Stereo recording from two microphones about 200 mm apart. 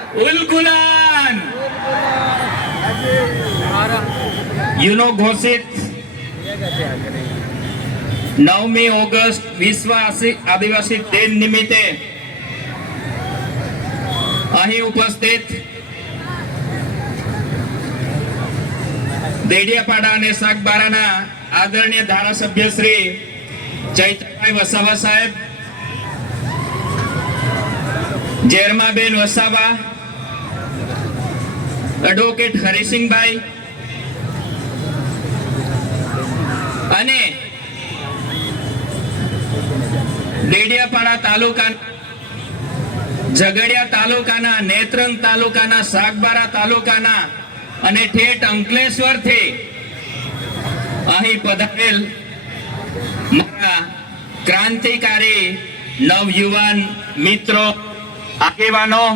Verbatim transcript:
Ulgulan. You know घोषित नवमी August विश्व आदिवासी दिन निमित्ते અહીં ઉપસ્થિત દેડિયાપાડા અને સાગબારાના આદરણીય ધારાસભ્ય શ્રી ચૈતનભાઈ વસાવા સાહેબ, જેરમાબેન વસાવા, એડવોકેટ હરિસિંહભાઈ અને દેડિયાપાડા તાલુકા ઝઘડિયા તાલુકાના નેત્રંગ તાલુકાના સાગબારા તાલુકાના અને ઠેઠ અંકલેશ્વર થી અહીં પધારેલ મારા ક્રાંતિકારી નવયુવાન મિત્રો, આગેવાનો,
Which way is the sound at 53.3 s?
50° right (ahead or behind).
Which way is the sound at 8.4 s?
45° right (ahead or behind).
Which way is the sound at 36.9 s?
45° right (ahead or behind).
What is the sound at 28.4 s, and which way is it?
A man's voice, 40° right (ahead or behind).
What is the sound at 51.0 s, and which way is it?
A man's voice, 50° right (ahead or behind).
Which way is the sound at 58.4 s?
Centre (ahead or behind).